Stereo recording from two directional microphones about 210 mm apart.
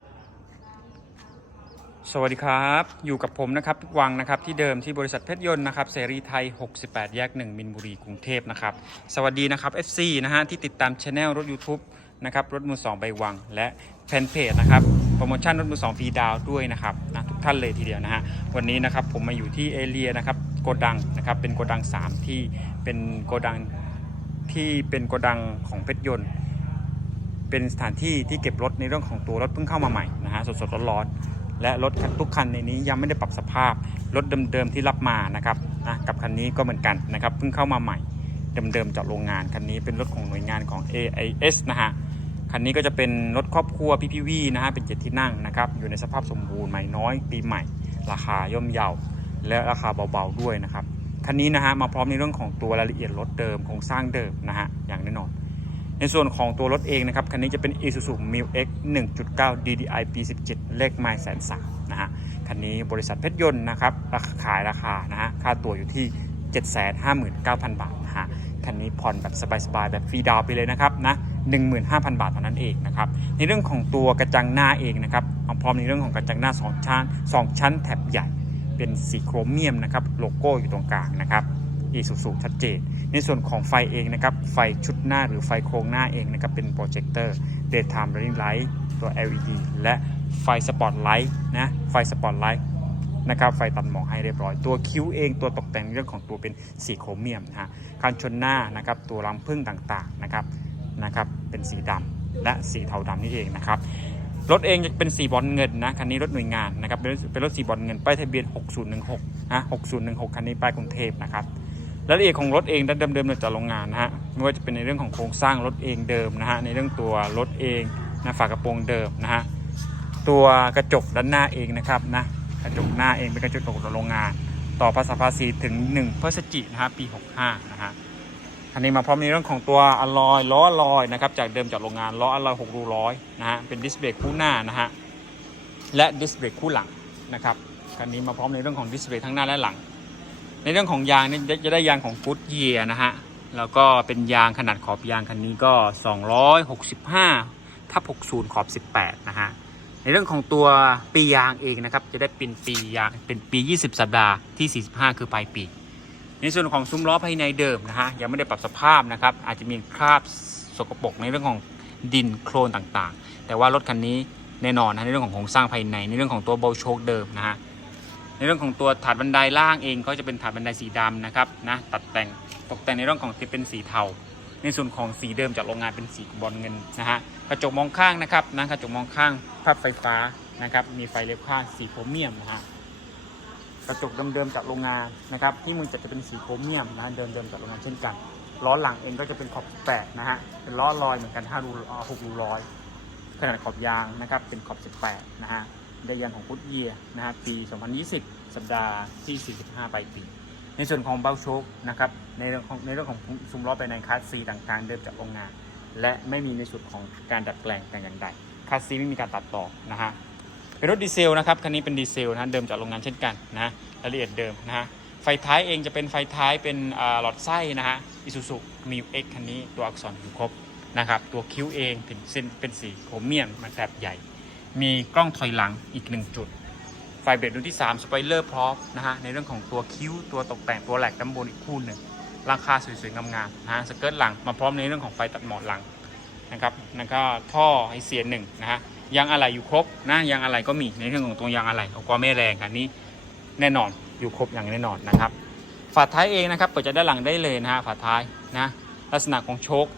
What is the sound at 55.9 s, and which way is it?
Speech, 10° right (ahead or behind).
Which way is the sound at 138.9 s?
Centre (ahead or behind).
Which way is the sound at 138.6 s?
10° left (ahead or behind).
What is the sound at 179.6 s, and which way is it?
Speech, 20° left (ahead or behind).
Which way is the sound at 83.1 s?
15° right (ahead or behind).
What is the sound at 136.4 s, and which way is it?
Speech, 20° left (ahead or behind).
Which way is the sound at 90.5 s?
Centre (ahead or behind).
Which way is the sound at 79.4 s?
10° right (ahead or behind).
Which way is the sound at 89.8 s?
15° right (ahead or behind).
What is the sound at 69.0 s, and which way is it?
Speech, 15° right (ahead or behind).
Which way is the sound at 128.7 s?
15° right (ahead or behind).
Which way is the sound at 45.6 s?
10° right (ahead or behind).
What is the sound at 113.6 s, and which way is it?
Speech, 10° right (ahead or behind).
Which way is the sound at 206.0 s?
20° left (ahead or behind).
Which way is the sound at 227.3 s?
5° right (ahead or behind).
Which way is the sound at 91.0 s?
10° right (ahead or behind).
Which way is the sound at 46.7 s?
15° right (ahead or behind).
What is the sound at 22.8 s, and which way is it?
Speech, 5° right (ahead or behind).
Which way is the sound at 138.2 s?
25° left (ahead or behind).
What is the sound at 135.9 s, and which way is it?
A man's voice, centre (ahead or behind).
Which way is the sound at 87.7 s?
10° right (ahead or behind).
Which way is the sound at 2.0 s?
5° right (ahead or behind).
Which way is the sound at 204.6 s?
15° left (ahead or behind).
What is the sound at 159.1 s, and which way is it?
A man's voice, 10° right (ahead or behind).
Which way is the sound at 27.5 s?
10° right (ahead or behind).